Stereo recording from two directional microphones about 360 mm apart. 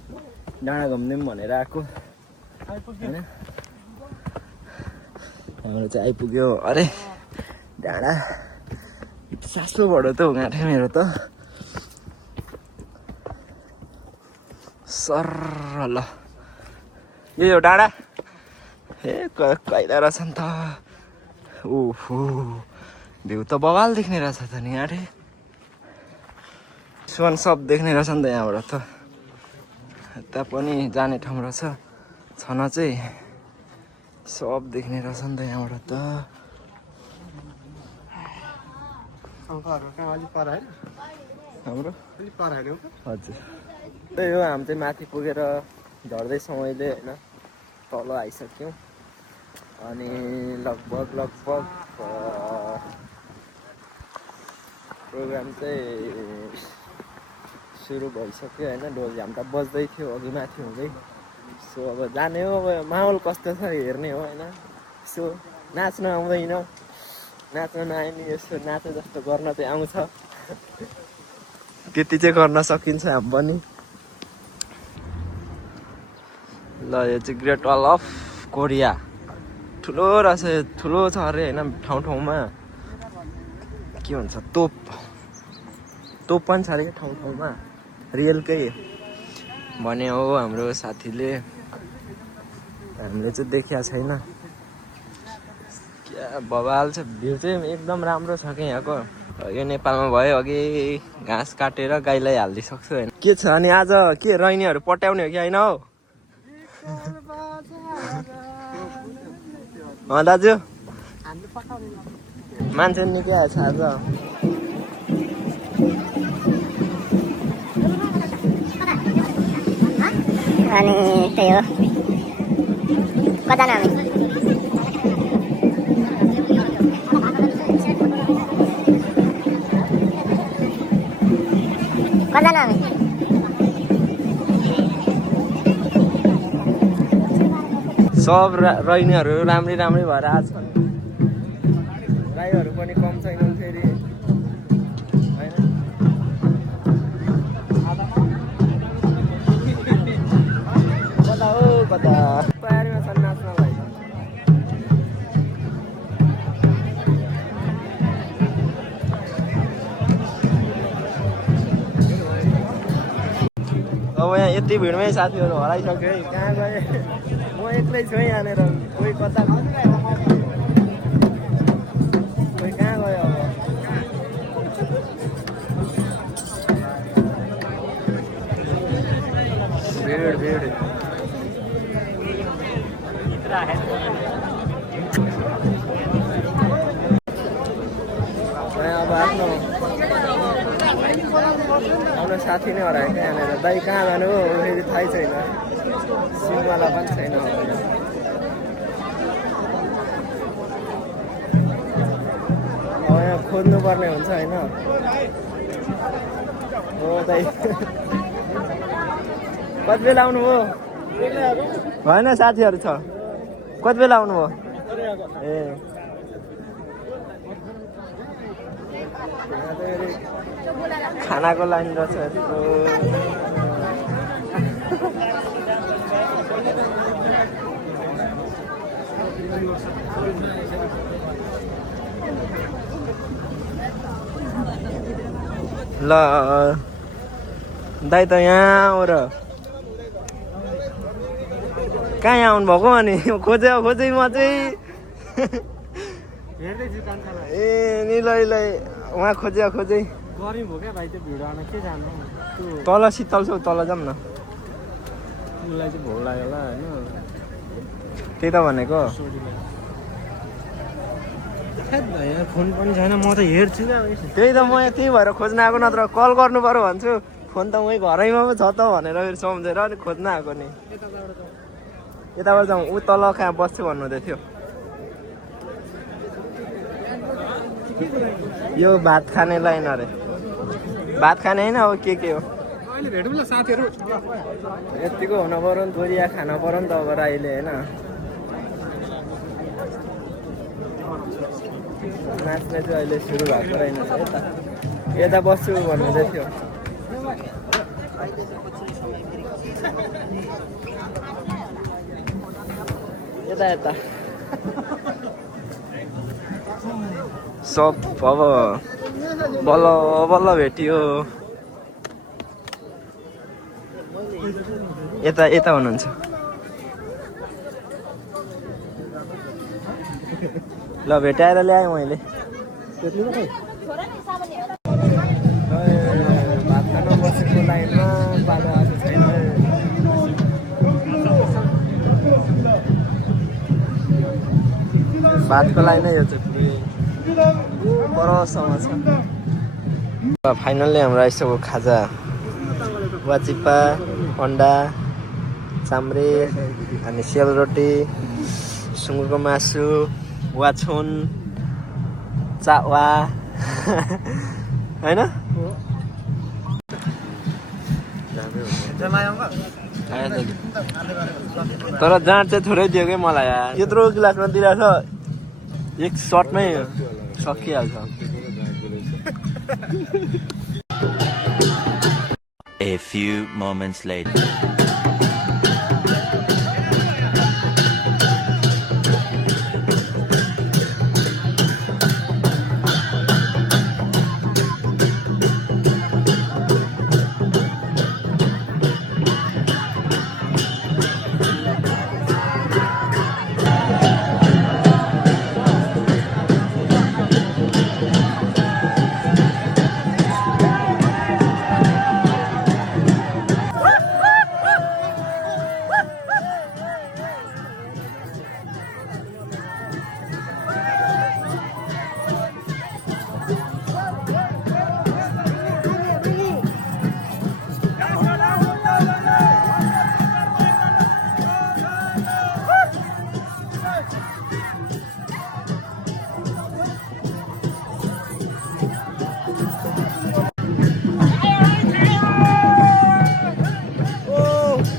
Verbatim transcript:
डाँडा घुम्ने भनेर आएको होइन हाम्रो चाहिँ आइपुग्यो अरे डाँडा सासोबाट त गाँठे मेरो त सर ल यो डाँडा ए कहिला रहेछ नि त ओहो भ्यू त बवाल देख्ने रहेछ त नि गाँठे सुन सब देख्ने रहेछ नि त यहाँबाट त यता पनि जाने ठाउँ रहेछ छन चाहिँ सब देख्ने रहेछ नि त यहाँबाट त हाम्रो हजुर त्यही हो हामी चाहिँ माथि पुगेर झर्दैछौँ अहिले होइन तल आइसक्यौँ अनि लगभग लगभग प्रोग्राम चाहिँ सुरु भइसक्यो होइन डोल झ्याम त बज्दै थियो अघि माथि हुँदै सो अब जाने हो अब माहौल कस्तो छ हेर्ने हो होइन सो नाच्न आउँदैन नाच्न नआए नि यसो नाचे जस्तो गर्न चाहिँ आउँछ त्यति चाहिँ गर्न सकिन्छ हामी पनि ल यो चाहिँ ग्रेट वल अफ कोरिया ठुलो रहेछ ठुलो छ अरे होइन ठाउँ ठाउँमा के भन्छ तोप तोप पनि छ अरे ठाउँ ठाउँमा रियलकै भने हो हाम्रो साथीले हामीले चाहिँ देखिया छैन क्या बवाल छ भ्यू चाहिँ एकदम राम्रो छ क्या यहाँको यो नेपालमा भयो अघि घाँस काटेर गाईलाई हालिदिइसक्छु होइन के छ अनि आज के रैनीहरू पट्याउने हो कि होइन हौ अँ दाजु मान्छे निकै आएछ आज अनि त्यही हो कजना हामी कजना हामी सब रैनीहरू राम्रै राम्रै भएर आएको छन् गाईहरू पनि कम छैनन् फेरि होइन कता हो कता तयारीमा छन् नाच्नलाई अब यहाँ यति भिडमै साथीहरू हराइसक्यो है कहाँ गए म एक्लै छु यहाँनिर कोही कता कोही कहाँ गयो अब भिड भिड अब आफ्नो आफ्नो साथी नै हरायो क्या यहाँनिर दाइ कहाँ जानु हो फेरि थाहै छैन सिमवाला पनि छैन अब यहाँ खोज्नु पर्ने हुन्छ होइन हो दाइ कति बेला आउनुभयो होइन साथीहरू छ कति बेला आउनुभयो ए खानाको लाइन रहेछ ल दाइ त यहाँ हो र कहाँ यहाँ आउनु भएको अनि खोजे खोजे म चाहिँ ए नि ल ल उहाँ खोजे खोजे तल शीतल छ तल जाऊँ न चाहिँ भोक लाग्यो होला होइन त्यही त भनेको फोन पनि छैन म त हेर्छु त्यही त म त्यही भएर खोज्न आएको नत्र कल गर्नु पर्यो भन्छु फोन त उहीँ घरैमा पो छ त भनेर सम्झेर अनि खोज्न आएको नि यताबाट जाउँ ऊ तल कहाँ बस्छु भन्नुहुँदै थियो यो भात खाने लाइन अरे भात खाने होइन अब के के हो यतिको हुन पर्यो नि थोरिया खान पर्यो नि त अब अहिले होइन नाच्ने चाहिँ अहिले सुरु भएको रहेन यता यता बस्छु भन्नुहुँदै थियो यता यता सब अब बल्ल बल्ल भेटियो यता यता हुनुहुन्छ ल भेटाएर ल्याएँ मैले भात खान बसेको लाइनमा बाटो आएको छैन भातको लाइन नै यो चाहिँ परसम्म छ फाइनल्ली हाम्रो आइसक्यो खाजा वाचिप्पा अन्डा चाम्रे अनि सेलरोटी सुँगुरको मासु वाछुन चावा होइन तर जाँड चाहिँ थोरै दियो कि मलाई यत्रो गिलासमा दिइरहेको छ एक सर्टमै सकिहाल्छ A few moments later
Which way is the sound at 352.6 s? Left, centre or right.
Centre.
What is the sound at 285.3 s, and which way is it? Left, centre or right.
Speech, centre.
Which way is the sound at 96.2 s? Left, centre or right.
Centre.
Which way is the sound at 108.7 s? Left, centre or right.
Centre.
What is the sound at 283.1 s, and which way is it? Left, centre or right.
Speech, right.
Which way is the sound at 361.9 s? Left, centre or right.
Centre.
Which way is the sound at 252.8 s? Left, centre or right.
Centre.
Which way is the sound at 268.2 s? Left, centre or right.
Centre.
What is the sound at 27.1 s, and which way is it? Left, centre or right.
Speech, centre.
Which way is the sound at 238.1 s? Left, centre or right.
Centre.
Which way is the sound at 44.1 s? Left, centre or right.
Centre.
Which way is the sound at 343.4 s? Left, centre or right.
Centre.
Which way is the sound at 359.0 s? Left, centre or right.
Centre.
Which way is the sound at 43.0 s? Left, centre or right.
Centre.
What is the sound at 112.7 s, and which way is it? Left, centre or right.
Speech, centre.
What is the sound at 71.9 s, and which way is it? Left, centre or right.
Speech, centre.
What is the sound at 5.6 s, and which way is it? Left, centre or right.
Speech, centre.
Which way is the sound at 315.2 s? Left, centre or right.
Centre.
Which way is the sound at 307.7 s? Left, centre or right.
Centre.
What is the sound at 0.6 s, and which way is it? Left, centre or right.
Speech, centre.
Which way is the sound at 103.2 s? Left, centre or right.
Centre.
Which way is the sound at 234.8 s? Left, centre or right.
Centre.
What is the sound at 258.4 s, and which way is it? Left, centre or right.
Speech, centre.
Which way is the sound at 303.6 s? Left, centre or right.
Centre.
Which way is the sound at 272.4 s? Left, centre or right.
Centre.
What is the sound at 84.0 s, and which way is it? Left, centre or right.
Speech, centre.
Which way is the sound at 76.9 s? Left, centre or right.
Centre.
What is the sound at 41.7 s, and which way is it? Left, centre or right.
Speech, centre.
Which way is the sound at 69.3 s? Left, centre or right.
Centre.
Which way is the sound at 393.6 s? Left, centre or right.
Centre.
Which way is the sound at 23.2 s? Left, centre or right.
Centre.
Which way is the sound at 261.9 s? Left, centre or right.
Left.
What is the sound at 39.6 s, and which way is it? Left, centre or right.
Speech, left.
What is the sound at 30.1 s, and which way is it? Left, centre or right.
Speech, centre.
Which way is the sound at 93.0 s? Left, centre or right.
Centre.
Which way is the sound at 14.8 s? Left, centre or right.
Centre.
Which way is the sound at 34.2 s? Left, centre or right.
Centre.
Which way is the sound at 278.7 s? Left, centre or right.
Centre.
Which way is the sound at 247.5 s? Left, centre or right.
Centre.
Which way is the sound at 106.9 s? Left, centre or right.
Centre.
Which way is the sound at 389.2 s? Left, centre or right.
Centre.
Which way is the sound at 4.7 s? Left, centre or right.
Centre.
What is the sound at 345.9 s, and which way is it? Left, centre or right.
Speech, centre.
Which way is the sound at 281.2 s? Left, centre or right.
Centre.